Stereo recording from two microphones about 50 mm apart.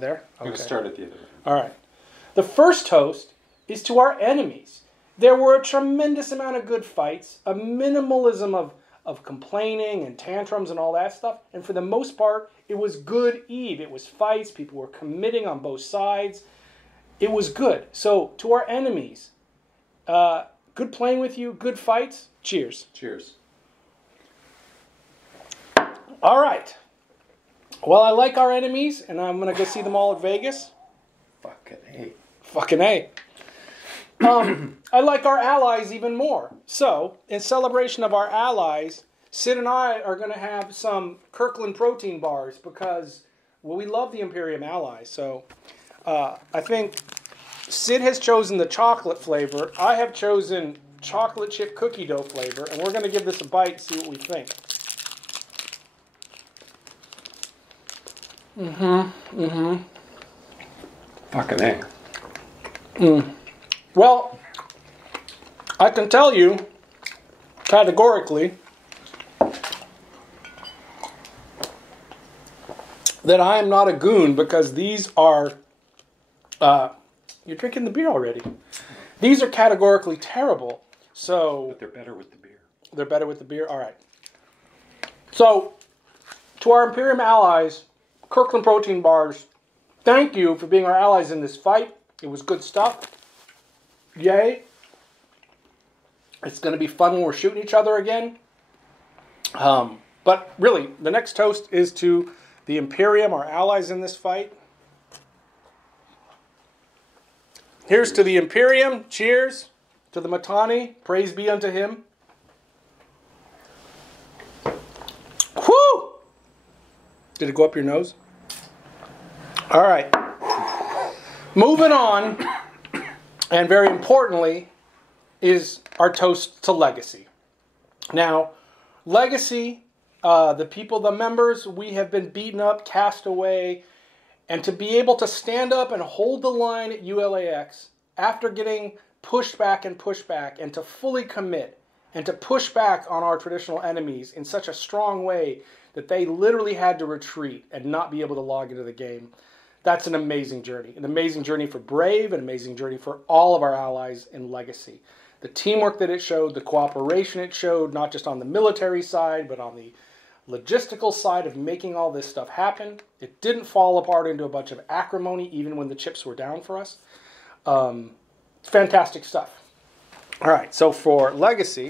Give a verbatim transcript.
There? Okay. I'm going to start at the other end. All right. The first toast is to our enemies. There were a tremendous amount of good fights, a minimalism of, of complaining and tantrums and all that stuff. And for the most part, it was good Eve. It was fights. People were committing on both sides. It was good. So to our enemies, uh, good playing with you, good fights. Cheers. Cheers. All right. Well, I like our enemies, and I'm going to go see them all at Vegas. Fucking A. Fucking A. Um, I like our allies even more. So, in celebration of our allies, Sid and I are going to have some Kirkland protein bars because, well, we love the Imperium allies. So, uh, I think Sid has chosen the chocolate flavor. I have chosen chocolate chip cookie dough flavor, and we're going to give this a bite and see what we think. Mm-hmm. Mm-hmm. Fucking A. Mm. Well, I can tell you categorically that I am not a goon because these are... Uh, you're drinking the beer already. These are categorically terrible. So... But they're better with the beer. They're better with the beer? All right. So, to our Imperium allies... Kirkland Protein Bars, thank you for being our allies in this fight. It was good stuff. Yay. It's going to be fun when we're shooting each other again. Um, but really, the next toast is to the Imperium, our allies in this fight. Here's to the Imperium. Cheers. To the Mittani. Praise be unto him. Whew! Did it go up your nose? All right. Moving on, and very importantly, is our toast to Legacy. Now, Legacy, uh, the people, the members, we have been beaten up, cast away, and to be able to stand up and hold the line at U L A X after getting pushed back and pushed back, and to fully commit, and to push back on our traditional enemies in such a strong way that they literally had to retreat and not be able to log into the game. That's an amazing journey. An amazing journey for Brave, an amazing journey for all of our allies in Legacy. The teamwork that it showed, the cooperation it showed, not just on the military side, but on the logistical side of making all this stuff happen. It didn't fall apart into a bunch of acrimony, even when the chips were down for us. Um, fantastic stuff. All right, so for Legacy...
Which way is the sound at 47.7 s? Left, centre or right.
Centre.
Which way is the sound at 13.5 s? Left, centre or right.
Centre.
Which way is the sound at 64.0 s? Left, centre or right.
Centre.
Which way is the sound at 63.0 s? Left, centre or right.
Left.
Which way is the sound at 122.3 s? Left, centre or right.
Right.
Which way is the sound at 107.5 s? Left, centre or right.
Centre.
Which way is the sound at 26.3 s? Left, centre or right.
Centre.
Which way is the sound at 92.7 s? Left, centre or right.
Left.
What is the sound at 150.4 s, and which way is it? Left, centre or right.
Speech, left.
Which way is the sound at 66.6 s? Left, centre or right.
Centre.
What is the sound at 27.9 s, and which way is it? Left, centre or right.
Speech, left.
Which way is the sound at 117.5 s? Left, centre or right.
Left.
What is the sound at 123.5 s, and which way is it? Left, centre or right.
Speech, left.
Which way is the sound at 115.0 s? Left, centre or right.
Centre.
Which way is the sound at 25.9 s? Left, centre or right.
Centre.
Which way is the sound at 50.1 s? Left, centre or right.
Centre.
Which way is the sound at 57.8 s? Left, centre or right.
Left.